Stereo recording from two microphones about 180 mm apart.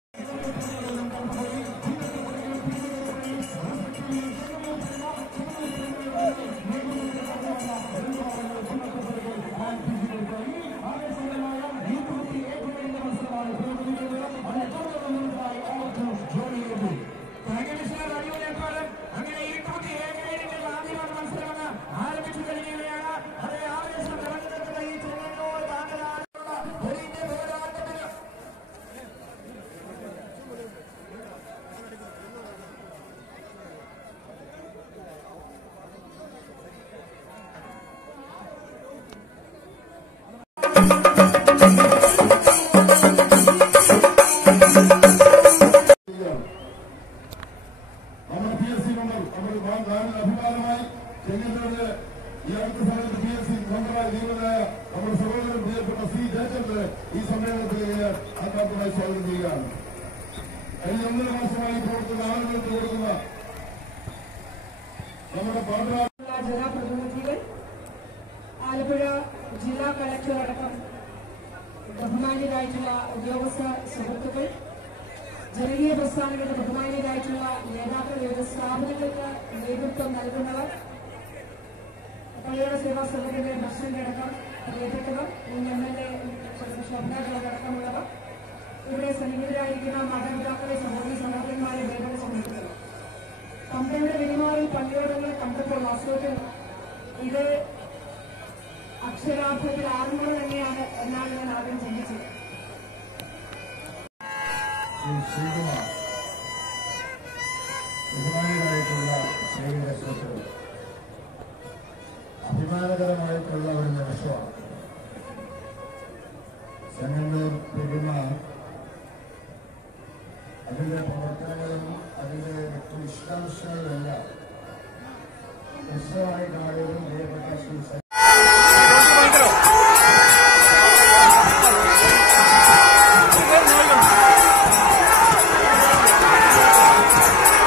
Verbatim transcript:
ആലപ്പുഴ ജില്ലാ കളക്ടർ അടക്കം ബഹുമാന്യരായിട്ടുള്ള ഉദ്യോഗസ്ഥ സുഹൃത്തുക്കൾ, ജനകീയ പ്രസ്ഥാനങ്ങളുടെ ബഹുമാന്യരായിട്ടുള്ള നേതാക്കൾ, വിവിധ സ്ഥാപനങ്ങൾക്ക് നേതൃത്വം നൽകുന്നവർ, പള്ളിയുടെ സേവാ സംഘത്തിന്റെ പ്രസിഡന്റടക്കം നേതൃത്വം, മുൻ എം എൽ എ ശോഭനാടക്കമുള്ളവർ, ഇവിടെ സന്നിഹിതരായിരിക്കുന്ന മാതാപിതാക്കളെ, സഹോദരി സഹോദരന്മാരെ, വേദന സുഹൃത്തുക്കൾ, പമ്പയുടെ പെരുമാറിൽ പള്ളിയോടങ്ങൾ കണ്ടപ്പോൾ വാസ്തവത്തിൽ ഇത് അക്ഷരാർത്ഥത്തിൽ ആത്മകൾ തന്നെയാണ് എന്നാണ് ഞാൻ ആദ്യം ചിന്തിച്ചത്. ബഹുമാനരായിട്ടുള്ള സൈനിക സുഹൃത്തുക്കൾ, അഭിമാനകരമായിട്ടുള്ള ഒരു നിമിഷമാണ്. ചെങ്ങന്നൂർ പെരുമ അതിന്റെ പ്രവർത്തനങ്ങളും അതിന്റെ വിശദാംശങ്ങളുമെല്ലാം വിശദമായി കാണുകയും പ്രിയപ്പെട്ട ശ്രീ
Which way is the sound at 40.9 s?
5° left (ahead or behind).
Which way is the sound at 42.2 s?
20° left (ahead or behind).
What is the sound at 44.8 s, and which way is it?
Music, centre (ahead or behind).